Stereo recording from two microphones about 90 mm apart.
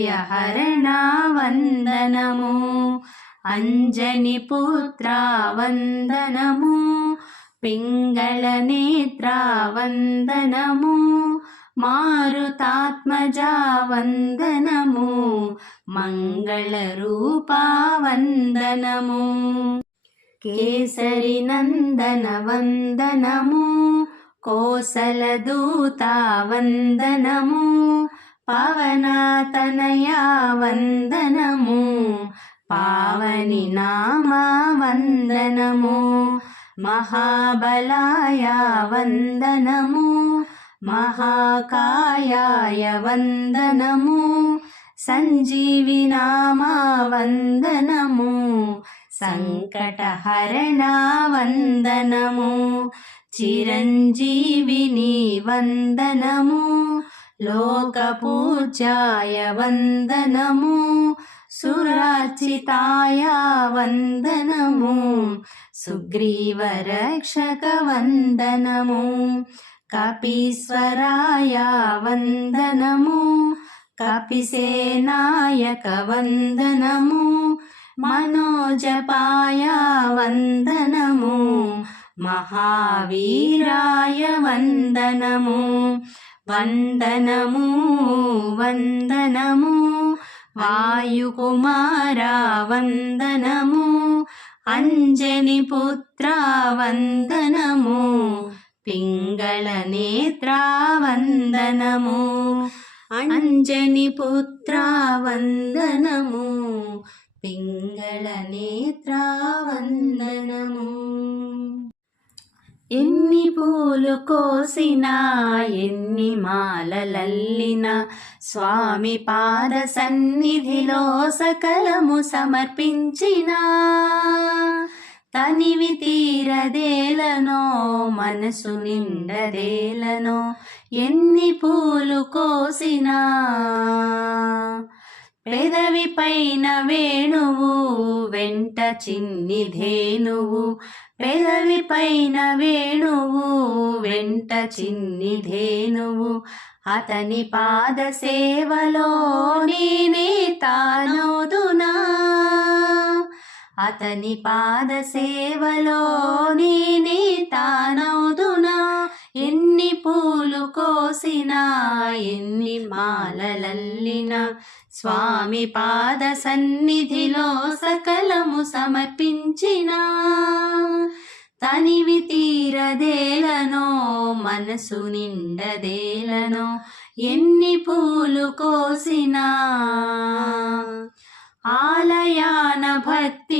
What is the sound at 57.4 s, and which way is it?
Mantra, 30° left (ahead or behind).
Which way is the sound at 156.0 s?
10° left (ahead or behind).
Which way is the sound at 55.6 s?
10° left (ahead or behind).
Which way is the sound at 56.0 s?
25° left (ahead or behind).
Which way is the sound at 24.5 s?
30° left (ahead or behind).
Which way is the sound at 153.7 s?
35° left (ahead or behind).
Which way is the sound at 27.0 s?
30° left (ahead or behind).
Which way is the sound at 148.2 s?
10° left (ahead or behind).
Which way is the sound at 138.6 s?
Centre (ahead or behind).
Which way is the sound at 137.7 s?
5° left (ahead or behind).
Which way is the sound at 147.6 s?
25° left (ahead or behind).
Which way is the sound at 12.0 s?
10° left (ahead or behind).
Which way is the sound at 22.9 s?
35° left (ahead or behind).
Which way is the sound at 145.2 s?
20° left (ahead or behind).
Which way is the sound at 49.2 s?
30° left (ahead or behind).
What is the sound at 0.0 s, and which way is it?
Mantra, 35° left (ahead or behind).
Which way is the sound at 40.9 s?
35° left (ahead or behind).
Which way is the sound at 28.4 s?
25° left (ahead or behind).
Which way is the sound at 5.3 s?
35° left (ahead or behind).